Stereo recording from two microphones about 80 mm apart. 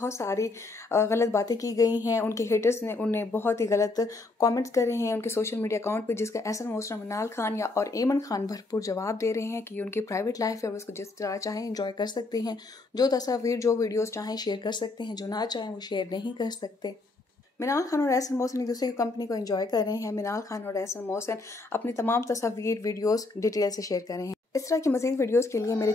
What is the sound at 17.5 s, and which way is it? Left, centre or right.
A woman's voice, left.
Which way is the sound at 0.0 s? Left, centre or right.
Left.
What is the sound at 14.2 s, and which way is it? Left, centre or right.
Speech, left.